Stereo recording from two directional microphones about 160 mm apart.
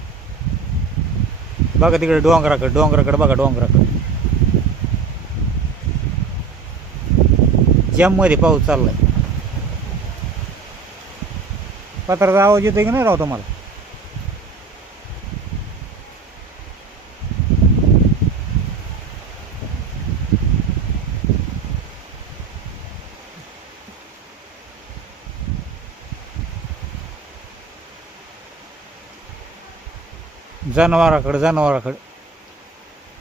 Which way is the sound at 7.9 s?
10° right (ahead or behind).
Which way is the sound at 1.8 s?
5° right (ahead or behind).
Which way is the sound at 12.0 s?
15° right (ahead or behind).